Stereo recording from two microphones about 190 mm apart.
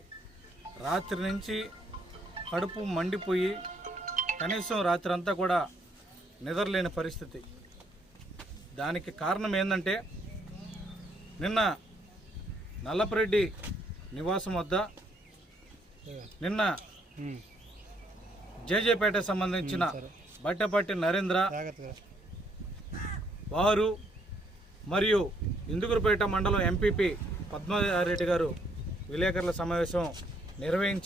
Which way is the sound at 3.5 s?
35° right (ahead or behind).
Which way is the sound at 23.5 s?
5° left (ahead or behind).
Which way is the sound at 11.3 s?
Centre (ahead or behind).